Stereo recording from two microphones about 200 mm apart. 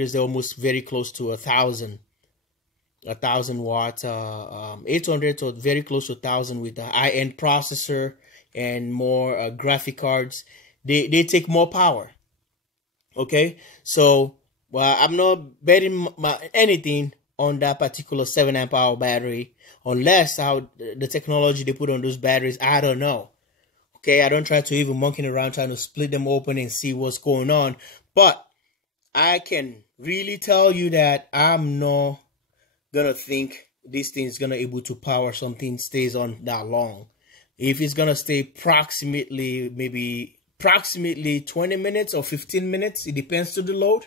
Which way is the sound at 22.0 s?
45° left (ahead or behind).